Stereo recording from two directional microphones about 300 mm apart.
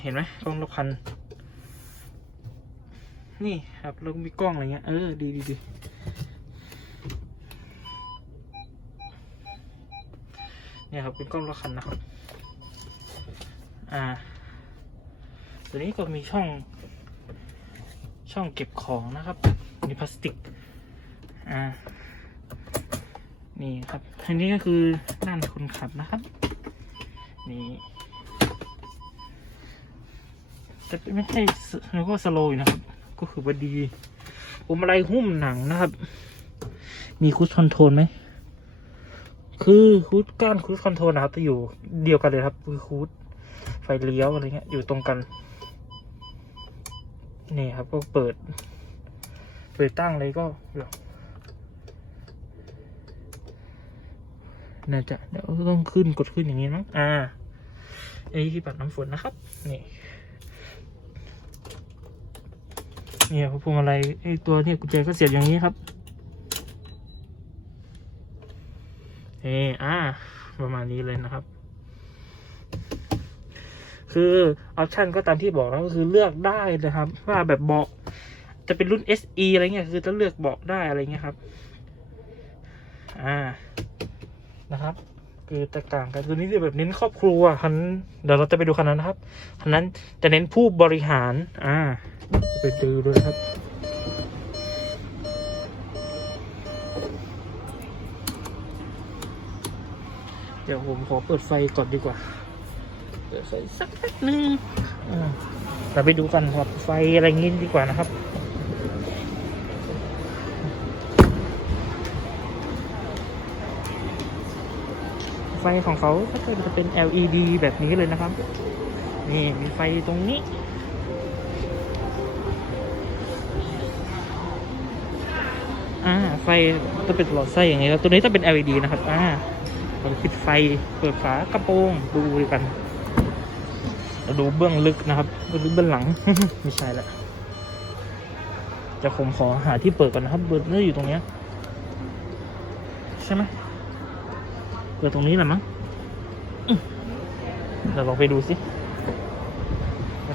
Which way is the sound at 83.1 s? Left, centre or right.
Centre.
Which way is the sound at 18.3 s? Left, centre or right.
Centre.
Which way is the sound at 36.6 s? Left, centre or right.
Centre.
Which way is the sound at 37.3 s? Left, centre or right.
Right.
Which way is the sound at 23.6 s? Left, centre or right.
Centre.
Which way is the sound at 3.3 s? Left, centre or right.
Centre.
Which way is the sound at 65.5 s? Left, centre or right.
Right.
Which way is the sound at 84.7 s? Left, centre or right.
Centre.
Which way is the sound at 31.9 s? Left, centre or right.
Centre.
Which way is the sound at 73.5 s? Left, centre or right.
Centre.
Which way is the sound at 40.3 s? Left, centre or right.
Centre.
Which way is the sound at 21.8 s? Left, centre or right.
Centre.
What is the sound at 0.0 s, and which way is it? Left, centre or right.
Speech, centre.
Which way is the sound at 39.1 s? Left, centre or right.
Centre.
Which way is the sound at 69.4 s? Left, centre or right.
Centre.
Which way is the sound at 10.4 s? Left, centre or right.
Centre.